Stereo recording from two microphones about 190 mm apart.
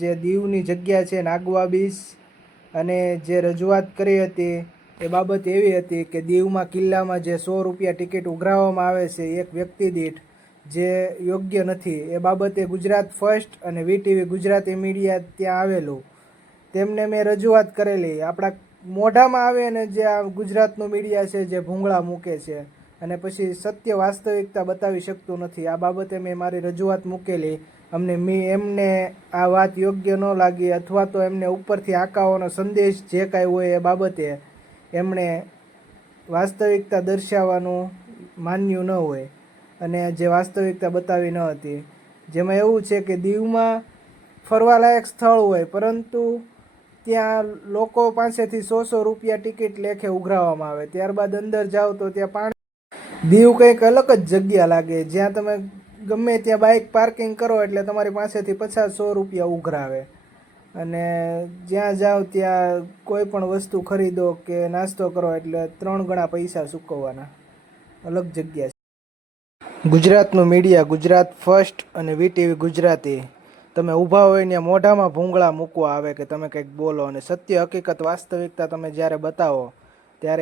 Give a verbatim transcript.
જે દીવની જગ્યા છે નાગવા બીચ, અને જે રજૂઆત કરી હતી એ બાબત એવી હતી કે દીવમાં કિલ્લામાં જે સો રૂપિયા ટિકિટ ઉઘરાવવામાં આવે છે એક વ્યક્તિ દીઠ, જે યોગ્ય નથી. એ બાબતે ગુજરાત ફર્સ્ટ અને વીટીવી ગુજરાતી મીડિયા ત્યાં આવેલું, તેમને મેં રજૂઆત કરેલી. આપણા મોઢામાં આવે ને જે આ ગુજરાતનું મીડિયા છે જે ભૂંગળા મૂકે છે અને પછી સત્ય વાસ્તવિકતા બતાવી શકતું નથી. આ બાબતે મેં મારી રજૂઆત મૂકેલી. અમને મી એમને આ વાત યોગ્ય ન લાગી, અથવા તો એમને ઉપરથી આંકાવાનો સંદેશ જે કાંઈ હોય એ બાબતે એમણે વાસ્તવિકતા દર્શાવવાનું માન્યું ન હોય અને જે વાસ્તવિકતા બતાવી ન હતી. જેમાં એવું છે કે દીવમાં ફરવાલાયક સ્થળ હોય, પરંતુ ત્યાં લોકો પાસેથી સો સો રૂપિયા ટિકિટ લેખે ઉઘરાવવામાં આવે. ત્યારબાદ અંદર જાઓ તો ત્યાં પાણી. દીવ કંઈક અલગ જ જગ્યા લાગે, જ્યાં તમે ગમે ત્યાં બાઇક પાર્કિંગ કરો એટલે તમારી પાસેથી પચાસ સો રૂપિયા ઉઘરાવે, અને જ્યાં જાઓ ત્યાં કોઈ પણ વસ્તુ ખરીદો કે નાસ્તો કરો એટલે ત્રણ ગણા પૈસા ચૂકવવાના. અલગ જગ્યા છે. ગુજરાતનું મીડિયા ગુજરાત ફર્સ્ટ અને વીટીવી ગુજરાતી, તમે ઊભા હોય ને મોઢામાં ભૂંગળા મૂકવા આવે કે તમે કંઈક બોલો, અને સત્ય હકીકત વાસ્તવિકતા તમે જ્યારે બતાવો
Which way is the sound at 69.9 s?
20° right (ahead or behind).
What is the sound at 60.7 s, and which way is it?
A man's voice, 15° right (ahead or behind).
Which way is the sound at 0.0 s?
Centre (ahead or behind).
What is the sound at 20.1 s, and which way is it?
Speech, 15° right (ahead or behind).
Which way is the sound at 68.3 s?
15° right (ahead or behind).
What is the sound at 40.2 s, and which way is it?
Speech, 15° right (ahead or behind).